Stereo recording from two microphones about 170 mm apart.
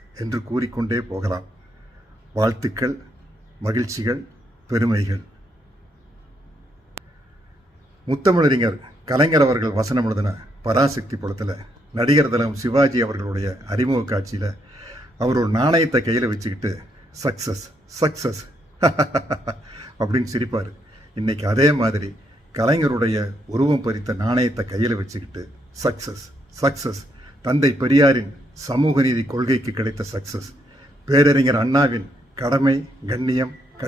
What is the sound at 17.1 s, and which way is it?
Speech, 20° right (ahead or behind).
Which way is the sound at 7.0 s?
15° right (ahead or behind).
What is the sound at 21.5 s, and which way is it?
Speech, 20° right (ahead or behind).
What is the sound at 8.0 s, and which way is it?
Speech, 20° right (ahead or behind).